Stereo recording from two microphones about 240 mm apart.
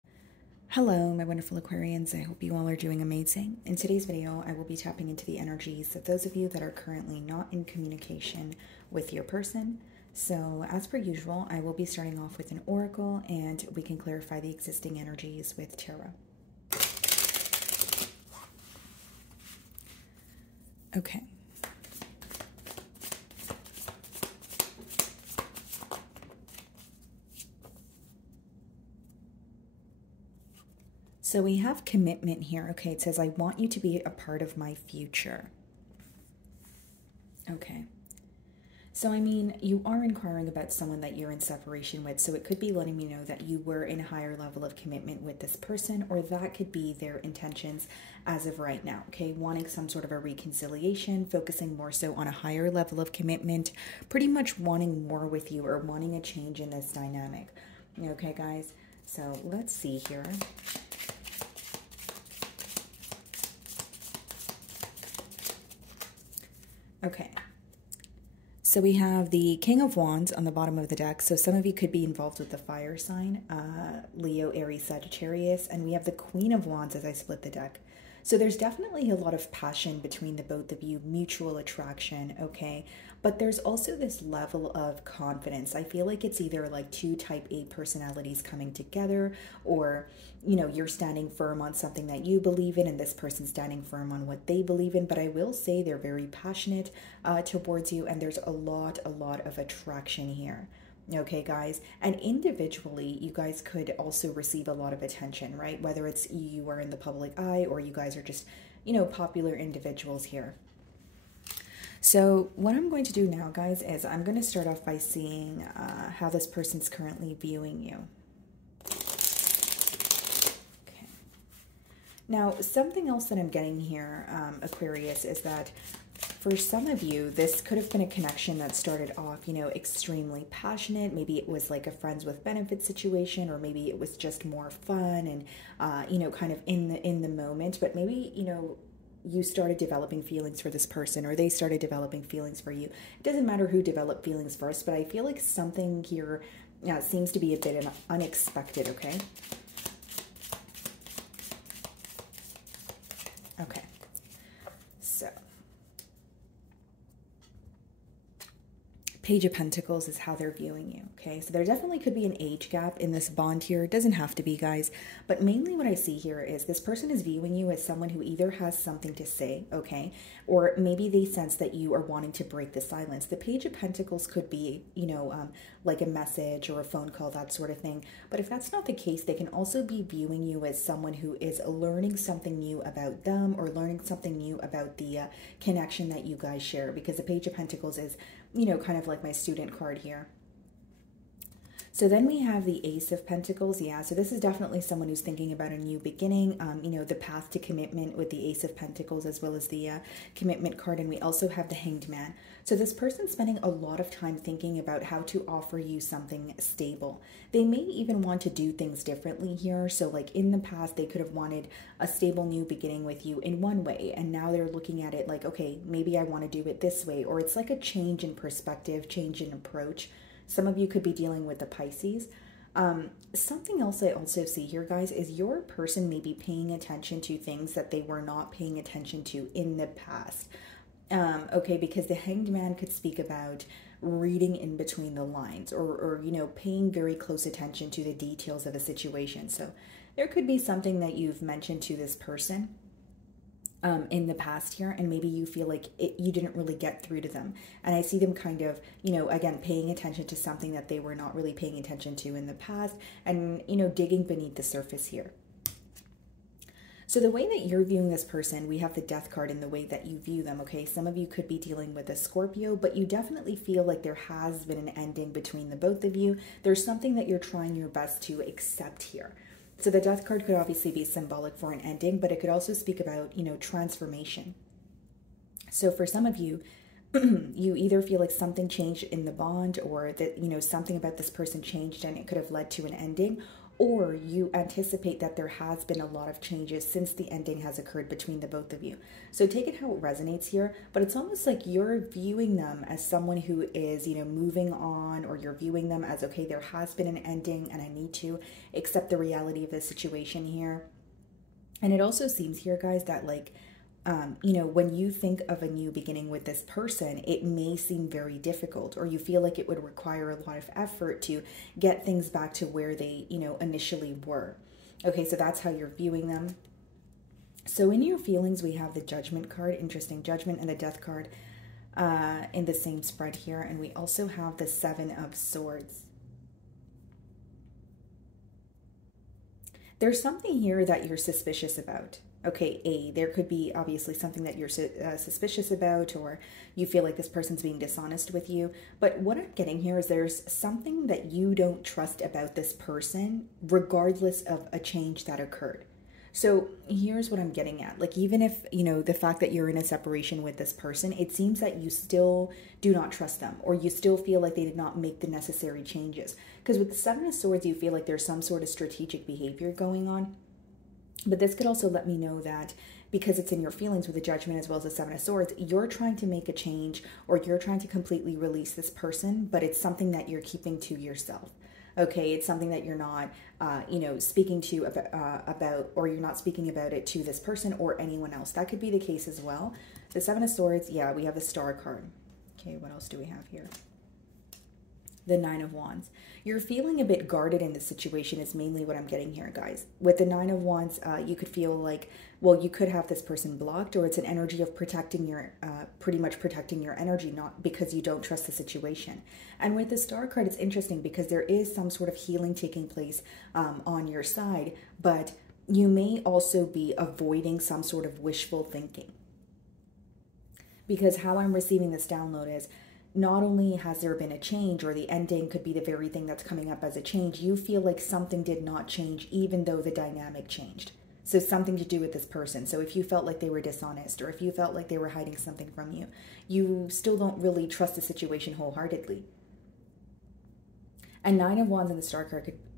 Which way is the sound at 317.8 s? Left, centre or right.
Left.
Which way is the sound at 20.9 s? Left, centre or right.
Left.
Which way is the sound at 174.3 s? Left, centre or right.
Left.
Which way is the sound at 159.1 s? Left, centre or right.
Left.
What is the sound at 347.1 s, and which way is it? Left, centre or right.
Speech, left.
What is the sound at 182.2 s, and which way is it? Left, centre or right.
Speech, left.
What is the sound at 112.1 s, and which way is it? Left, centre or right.
Speech, left.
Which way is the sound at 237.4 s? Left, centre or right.
Left.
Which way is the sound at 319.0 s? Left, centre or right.
Left.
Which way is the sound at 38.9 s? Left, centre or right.
Left.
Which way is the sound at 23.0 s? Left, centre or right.
Left.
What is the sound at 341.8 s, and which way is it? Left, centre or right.
Speech, left.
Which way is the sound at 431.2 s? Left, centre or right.
Left.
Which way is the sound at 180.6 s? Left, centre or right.
Left.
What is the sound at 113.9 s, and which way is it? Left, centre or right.
Speech, left.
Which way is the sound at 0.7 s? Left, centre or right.
Left.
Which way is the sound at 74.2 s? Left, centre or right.
Left.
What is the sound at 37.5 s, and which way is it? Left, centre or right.
Speech, left.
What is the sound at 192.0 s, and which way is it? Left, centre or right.
Speech, left.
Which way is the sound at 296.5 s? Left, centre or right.
Left.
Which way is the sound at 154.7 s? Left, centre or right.
Left.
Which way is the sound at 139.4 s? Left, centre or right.
Left.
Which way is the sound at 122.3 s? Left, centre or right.
Left.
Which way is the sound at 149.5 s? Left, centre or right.
Left.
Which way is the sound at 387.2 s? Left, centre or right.
Left.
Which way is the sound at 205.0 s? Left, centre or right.
Left.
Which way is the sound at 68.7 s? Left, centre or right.
Left.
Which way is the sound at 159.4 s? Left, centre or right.
Left.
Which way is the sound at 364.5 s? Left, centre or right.
Left.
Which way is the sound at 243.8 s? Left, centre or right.
Left.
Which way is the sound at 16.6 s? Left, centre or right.
Left.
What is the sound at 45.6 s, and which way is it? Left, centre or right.
Speech, left.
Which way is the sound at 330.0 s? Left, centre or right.
Left.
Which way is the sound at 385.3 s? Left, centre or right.
Left.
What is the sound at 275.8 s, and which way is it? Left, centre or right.
Speech, left.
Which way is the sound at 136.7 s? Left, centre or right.
Left.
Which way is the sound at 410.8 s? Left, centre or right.
Left.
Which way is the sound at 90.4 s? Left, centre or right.
Left.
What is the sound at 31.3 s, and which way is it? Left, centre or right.
A woman's voice, left.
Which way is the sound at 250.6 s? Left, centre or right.
Left.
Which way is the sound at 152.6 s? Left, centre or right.
Left.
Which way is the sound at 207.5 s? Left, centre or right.
Left.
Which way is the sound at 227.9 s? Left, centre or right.
Left.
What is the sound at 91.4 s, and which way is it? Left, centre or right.
Speech, left.